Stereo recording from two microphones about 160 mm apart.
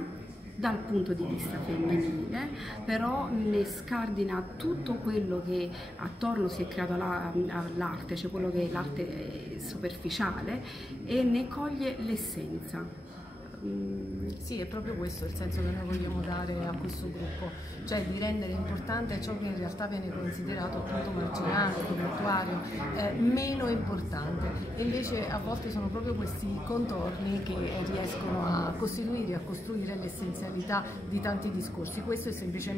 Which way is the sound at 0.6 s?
Centre (ahead or behind).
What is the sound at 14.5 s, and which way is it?
A woman's voice, 20° left (ahead or behind).